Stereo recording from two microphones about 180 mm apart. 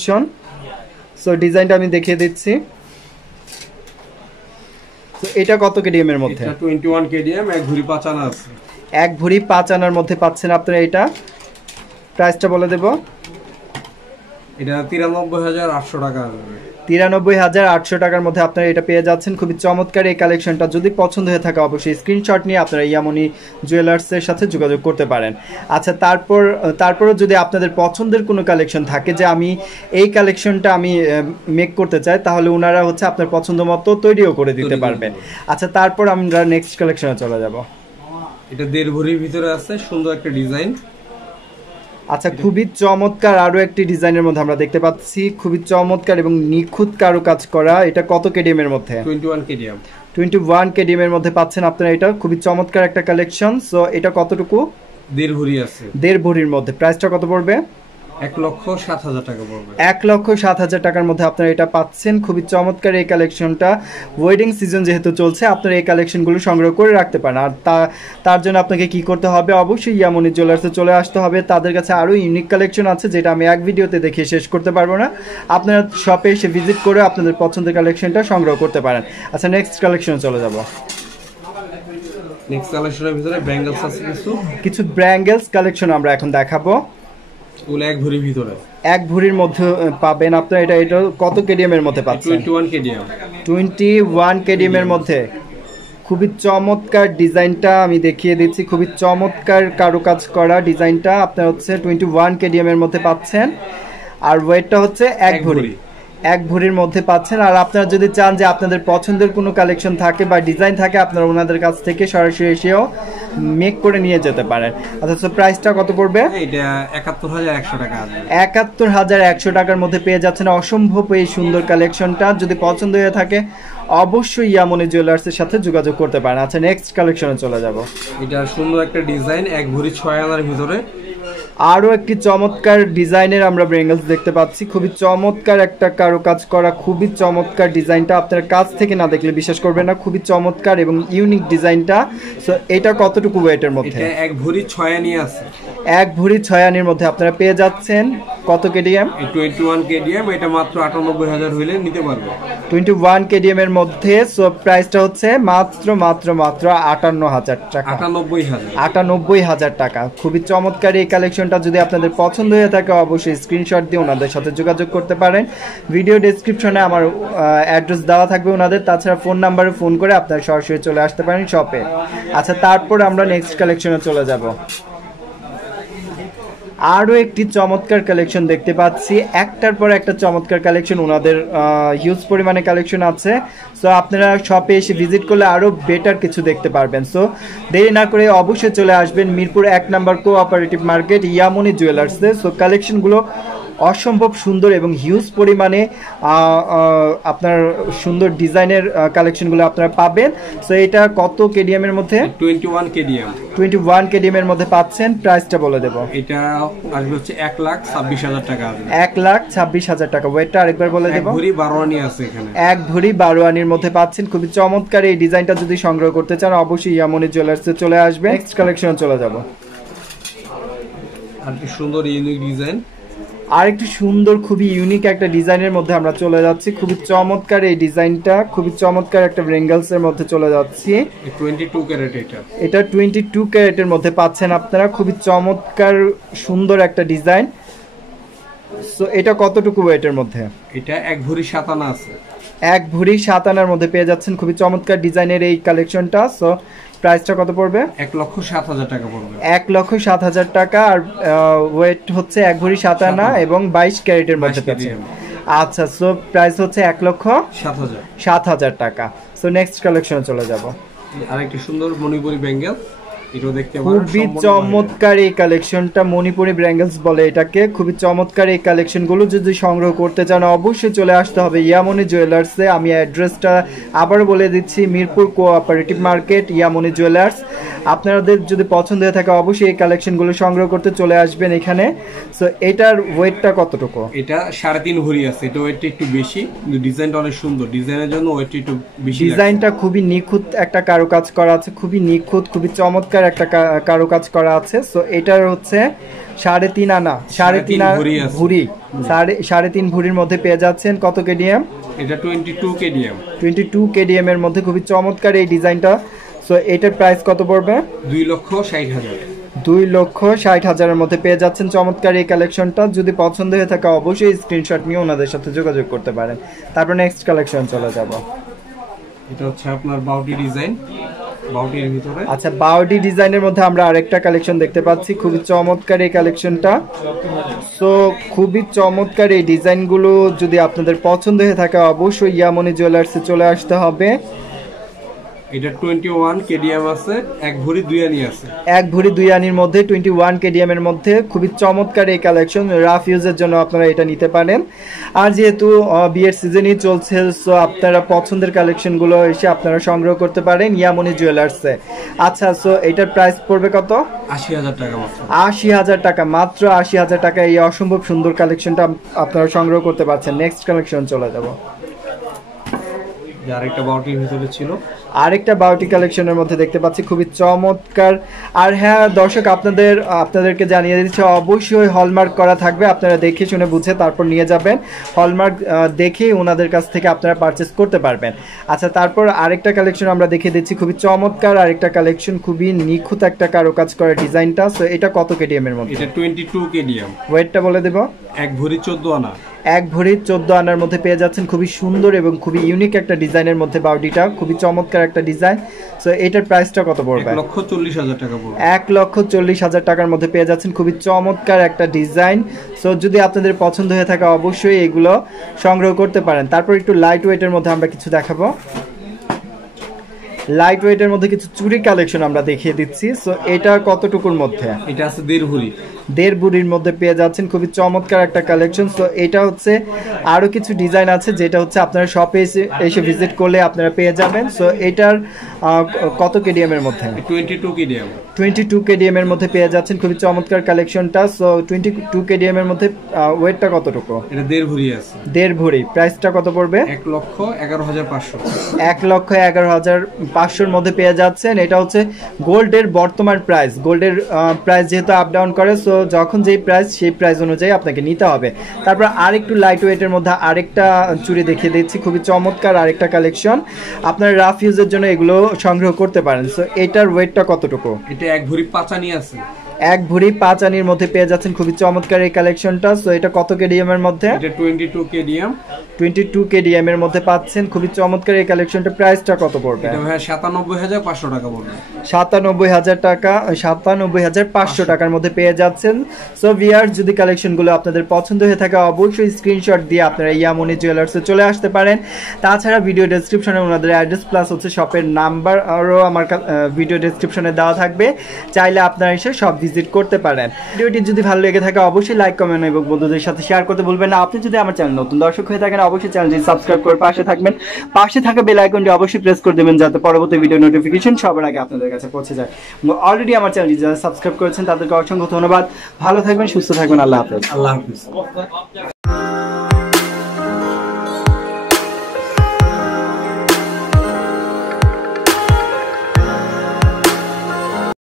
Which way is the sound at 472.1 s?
5° right (ahead or behind).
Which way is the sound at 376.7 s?
5° right (ahead or behind).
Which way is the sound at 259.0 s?
5° right (ahead or behind).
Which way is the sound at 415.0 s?
10° left (ahead or behind).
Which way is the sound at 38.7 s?
Centre (ahead or behind).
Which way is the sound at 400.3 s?
5° right (ahead or behind).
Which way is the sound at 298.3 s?
10° right (ahead or behind).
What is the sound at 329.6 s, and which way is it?
A man's voice, 5° right (ahead or behind).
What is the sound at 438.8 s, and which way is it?
Speech, 5° right (ahead or behind).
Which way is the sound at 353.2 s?
10° right (ahead or behind).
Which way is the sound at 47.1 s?
5° right (ahead or behind).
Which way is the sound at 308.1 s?
5° left (ahead or behind).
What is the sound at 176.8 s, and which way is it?
A man's voice, 5° right (ahead or behind).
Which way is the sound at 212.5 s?
5° right (ahead or behind).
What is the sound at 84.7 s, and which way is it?
A man's voice, 5° right (ahead or behind).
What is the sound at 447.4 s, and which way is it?
A man's voice, 5° right (ahead or behind).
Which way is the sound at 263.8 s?
5° right (ahead or behind).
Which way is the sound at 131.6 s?
5° right (ahead or behind).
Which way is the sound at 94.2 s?
Centre (ahead or behind).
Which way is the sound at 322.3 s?
10° right (ahead or behind).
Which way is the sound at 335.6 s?
5° left (ahead or behind).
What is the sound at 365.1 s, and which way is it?
Speech, 5° right (ahead or behind).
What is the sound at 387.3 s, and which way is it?
Speech, 5° right (ahead or behind).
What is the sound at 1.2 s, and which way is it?
Speech, 5° right (ahead or behind).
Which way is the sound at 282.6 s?
10° right (ahead or behind).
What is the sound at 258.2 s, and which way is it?
Speech, 5° right (ahead or behind).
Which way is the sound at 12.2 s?
5° right (ahead or behind).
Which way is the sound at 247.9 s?
5° left (ahead or behind).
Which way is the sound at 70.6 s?
5° right (ahead or behind).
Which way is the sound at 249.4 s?
5° right (ahead or behind).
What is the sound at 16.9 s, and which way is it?
Speech, 5° right (ahead or behind).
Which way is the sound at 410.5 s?
5° right (ahead or behind).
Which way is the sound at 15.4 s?
15° left (ahead or behind).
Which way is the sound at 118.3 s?
5° right (ahead or behind).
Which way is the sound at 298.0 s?
Centre (ahead or behind).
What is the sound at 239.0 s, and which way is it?
Speech, 5° right (ahead or behind).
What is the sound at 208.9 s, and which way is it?
A man's voice, 5° right (ahead or behind).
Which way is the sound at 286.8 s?
Centre (ahead or behind).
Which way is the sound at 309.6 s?
10° right (ahead or behind).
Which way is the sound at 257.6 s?
15° left (ahead or behind).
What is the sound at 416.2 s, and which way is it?
Speech, 5° right (ahead or behind).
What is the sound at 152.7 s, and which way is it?
Speech, 5° right (ahead or behind).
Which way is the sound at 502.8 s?
Centre (ahead or behind).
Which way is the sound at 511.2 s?
Centre (ahead or behind).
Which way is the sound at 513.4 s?
Centre (ahead or behind).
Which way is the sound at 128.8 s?
10° left (ahead or behind).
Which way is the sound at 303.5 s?
10° right (ahead or behind).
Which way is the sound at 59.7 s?
5° right (ahead or behind).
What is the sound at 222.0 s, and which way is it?
A man's voice, centre (ahead or behind).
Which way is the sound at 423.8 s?
5° left (ahead or behind).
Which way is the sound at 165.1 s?
5° right (ahead or behind).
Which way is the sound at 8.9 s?
5° right (ahead or behind).